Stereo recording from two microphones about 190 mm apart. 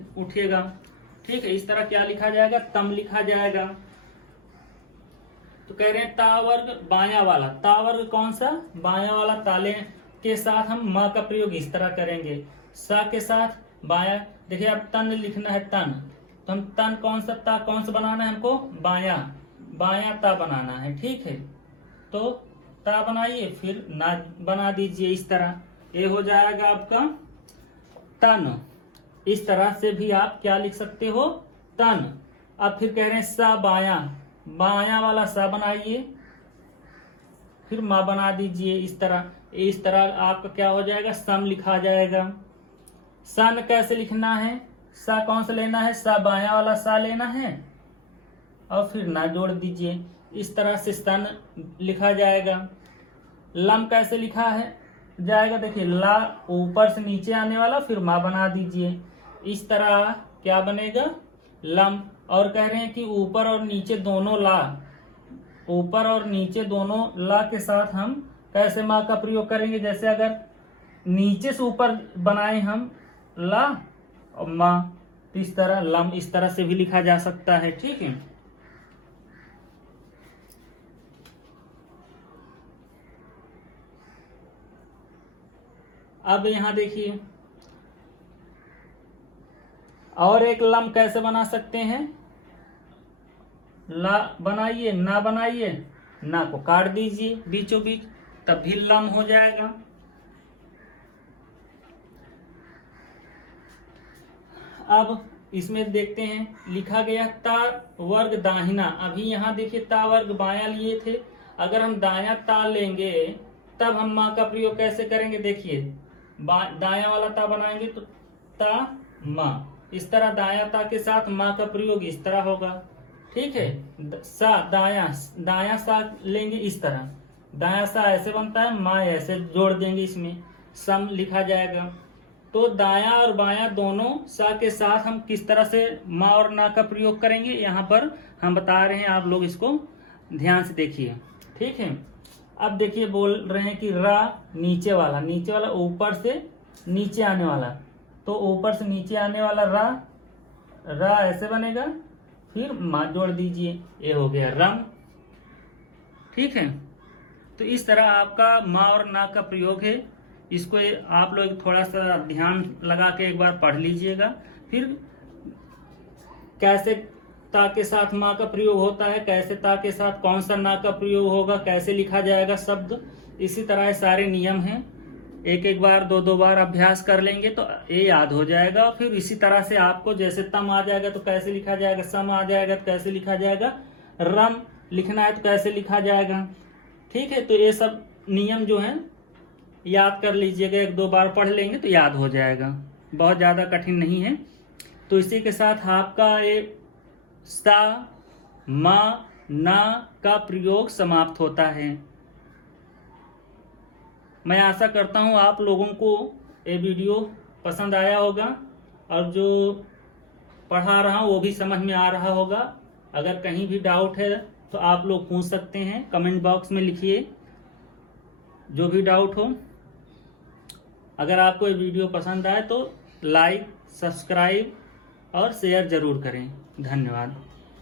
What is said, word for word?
उठेगा। ठीक है, इस तरह क्या लिखा जाएगा, तम लिखा जाएगा। तो कह रहे हैं ता वर्ग बायां वाला, ता वर्ग कौन सा, बायां वाला, ताले के साथ हम म का प्रयोग इस तरह करेंगे, सा के साथ बायां। देखिए अब तन लिखना है, तन, तो हम तन कौन सा, ता कौन सा बनाना है हमको, बायां, बायां ता बनाना है। ठीक है, तो ता बनाइए, फिर ना बना दीजिए इस तरह, ये हो जाएगा आपका तन। इस तरह से भी आप क्या लिख सकते हो, तन। अब फिर कह रहे हैं सा बायां, बायां वाला सा बनाइए, फिर माँ बना दीजिए इस तरह। इस तरह आपका क्या हो जाएगा, सम लिखा जाएगा। सन कैसे लिखना है, सा कौन सा लेना है, सा बायां वाला सा लेना है और फिर ना जोड़ दीजिए, इस तरह से सन लिखा जाएगा। लम कैसे लिखा है जाएगा, देखिए ला ऊपर से नीचे आने वाला, फिर माँ बना दीजिए, इस तरह क्या बनेगा, लम। और कह रहे हैं कि ऊपर और नीचे दोनों ला, ऊपर और नीचे दोनों ला के साथ हम कैसे माँ का प्रयोग करेंगे, जैसे अगर नीचे से ऊपर बनाए हम ला और माँ, तो इस तरह लम, इस तरह से भी लिखा जा सकता है। ठीक है, अब यहां देखिए और एक लम कैसे बना सकते हैं, ला बनाइए, ना बनाइए, ना को काट दीजिए बीचों बीच, तब भी लम हो जाएगा। अब इसमें देखते हैं लिखा गया ता वर्ग दाहिना। अभी यहाँ देखिए ता वर्ग बायां लिए थे, अगर हम दायां ता लेंगे तब हम माँ का प्रयोग कैसे करेंगे, देखिए दायां वाला ता बनाएंगे तो ता माँ, इस तरह दायां ता के साथ माँ का प्रयोग इस तरह होगा। ठीक है, सा दायां, दायां सा लेंगे इस तरह, दायां सा ऐसे बनता है, माँ ऐसे जोड़ देंगे, इसमें सम लिखा जाएगा। तो दायां और बायां दोनों सा के साथ हम किस तरह से माँ और ना का प्रयोग करेंगे, यहाँ पर हम बता रहे हैं, आप लोग इसको ध्यान से देखिए। ठीक है, अब देखिए बोल रहे हैं कि रा नीचे वाला, नीचे वाला ऊपर से नीचे आने वाला, तो ऊपर से नीचे आने वाला रा, रा ऐसे बनेगा, फिर माँ जोड़ दीजिए, ये हो गया रम। ठीक है, तो इस तरह आपका माँ और ना का प्रयोग है, इसको आप लोग थोड़ा सा ध्यान लगा के एक बार पढ़ लीजिएगा, फिर कैसे ता के साथ माँ का प्रयोग होता है, कैसे ता के साथ कौन सा ना का प्रयोग होगा, कैसे लिखा जाएगा शब्द, इसी तरह सारे नियम हैं, एक एक बार दो दो बार अभ्यास कर लेंगे तो ये याद हो जाएगा। फिर इसी तरह से आपको जैसे तम आ जाएगा तो कैसे लिखा जाएगा, सम आ जाएगा तो कैसे लिखा जाएगा, रम लिखना है तो कैसे लिखा जाएगा। ठीक है, तो ये सब नियम जो है याद कर लीजिएगा, एक दो बार पढ़ लेंगे तो याद हो जाएगा, बहुत ज़्यादा कठिन नहीं है। तो इसी के साथ आपका ये सा मा ना का प्रयोग समाप्त होता है। मैं आशा करता हूँ आप लोगों को ये वीडियो पसंद आया होगा और जो पढ़ा रहा हूँ वो भी समझ में आ रहा होगा। अगर कहीं भी डाउट है तो आप लोग पूछ सकते हैं, कमेंट बॉक्स में लिखिए जो भी डाउट हो। अगर आपको ये वीडियो पसंद आए तो लाइक, सब्सक्राइब और शेयर ज़रूर करें। धन्यवाद।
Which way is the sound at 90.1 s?
20° left (ahead or behind).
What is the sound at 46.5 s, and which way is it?
Speech, 20° left (ahead or behind).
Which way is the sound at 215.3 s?
35° left (ahead or behind).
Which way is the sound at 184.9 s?
35° left (ahead or behind).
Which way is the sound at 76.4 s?
40° left (ahead or behind).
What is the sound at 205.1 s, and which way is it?
Speech, 55° left (ahead or behind).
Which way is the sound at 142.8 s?
30° left (ahead or behind).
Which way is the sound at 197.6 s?
50° left (ahead or behind).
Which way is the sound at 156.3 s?
60° left (ahead or behind).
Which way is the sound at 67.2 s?
15° left (ahead or behind).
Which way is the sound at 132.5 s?
50° left (ahead or behind).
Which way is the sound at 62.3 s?
30° left (ahead or behind).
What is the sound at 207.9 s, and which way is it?
Speech, 50° left (ahead or behind).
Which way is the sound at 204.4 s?
50° left (ahead or behind).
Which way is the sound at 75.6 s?
30° left (ahead or behind).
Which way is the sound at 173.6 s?
50° left (ahead or behind).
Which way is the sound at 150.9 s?
20° left (ahead or behind).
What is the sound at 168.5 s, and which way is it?
Speech, 50° left (ahead or behind).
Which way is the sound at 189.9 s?
50° left (ahead or behind).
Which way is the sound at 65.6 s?
30° left (ahead or behind).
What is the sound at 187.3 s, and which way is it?
Speech, 50° left (ahead or behind).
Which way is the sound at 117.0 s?
55° left (ahead or behind).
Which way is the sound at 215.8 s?
50° left (ahead or behind).